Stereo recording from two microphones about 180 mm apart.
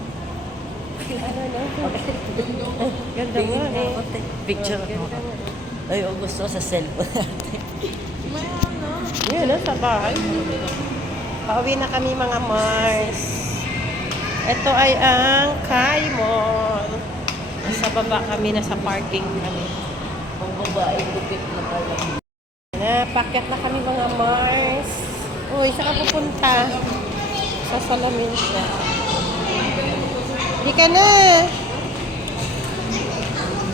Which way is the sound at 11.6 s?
15° right (ahead or behind).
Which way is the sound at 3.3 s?
10° right (ahead or behind).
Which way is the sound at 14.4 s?
15° right (ahead or behind).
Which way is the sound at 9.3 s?
15° right (ahead or behind).